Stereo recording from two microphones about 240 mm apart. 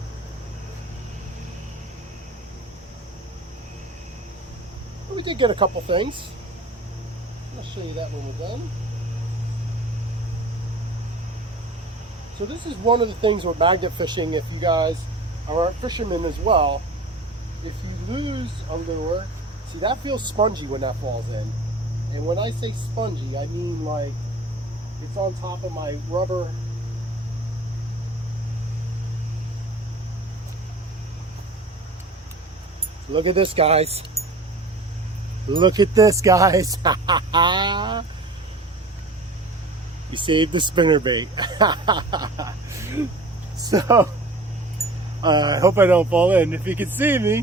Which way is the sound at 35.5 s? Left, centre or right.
Centre.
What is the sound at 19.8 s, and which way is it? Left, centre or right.
Speech, centre.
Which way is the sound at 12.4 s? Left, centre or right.
Right.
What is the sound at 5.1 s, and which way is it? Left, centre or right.
Speech, centre.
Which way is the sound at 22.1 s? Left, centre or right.
Centre.